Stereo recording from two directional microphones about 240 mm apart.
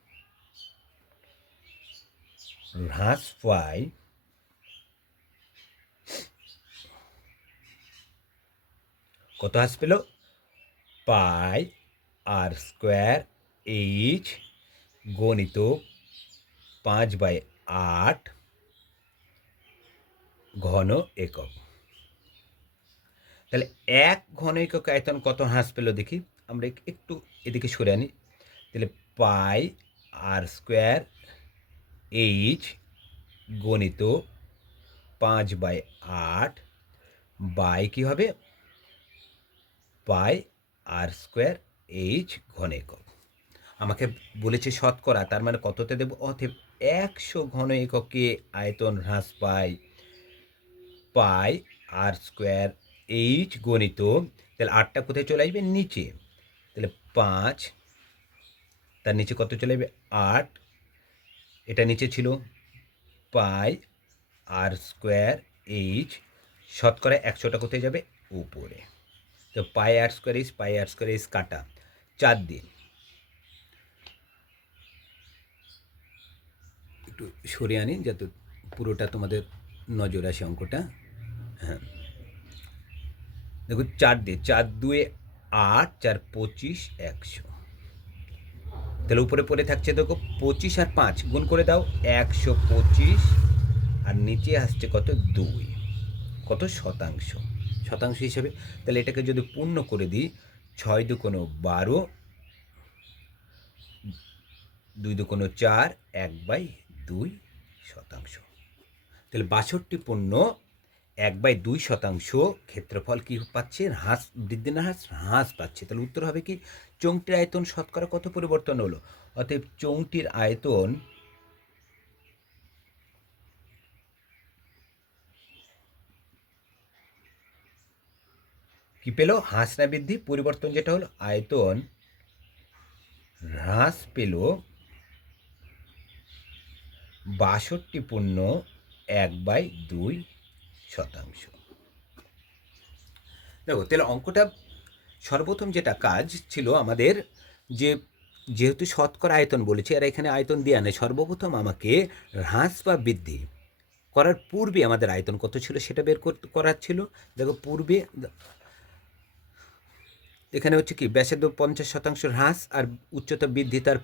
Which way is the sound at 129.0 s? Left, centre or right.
Left.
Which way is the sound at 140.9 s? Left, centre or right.
Left.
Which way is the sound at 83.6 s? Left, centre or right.
Left.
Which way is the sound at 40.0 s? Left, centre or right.
Left.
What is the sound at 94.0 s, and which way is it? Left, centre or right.
Speech, left.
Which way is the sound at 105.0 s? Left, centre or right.
Left.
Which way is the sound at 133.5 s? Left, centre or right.
Left.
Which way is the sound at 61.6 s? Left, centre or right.
Left.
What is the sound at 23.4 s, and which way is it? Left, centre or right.
Speech, left.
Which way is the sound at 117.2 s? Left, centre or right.
Left.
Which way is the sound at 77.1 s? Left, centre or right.
Left.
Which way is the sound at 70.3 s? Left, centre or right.
Left.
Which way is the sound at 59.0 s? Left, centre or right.
Left.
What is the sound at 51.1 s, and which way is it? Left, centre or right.
Speech, left.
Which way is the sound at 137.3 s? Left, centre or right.
Left.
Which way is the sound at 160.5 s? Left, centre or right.
Left.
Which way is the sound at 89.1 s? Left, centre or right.
Left.